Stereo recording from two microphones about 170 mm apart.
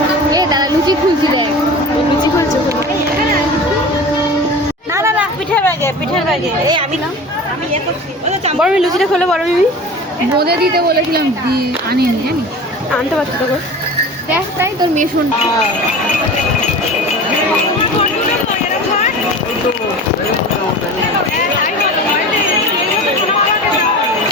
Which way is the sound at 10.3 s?
70° right (ahead or behind).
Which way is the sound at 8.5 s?
5° right (ahead or behind).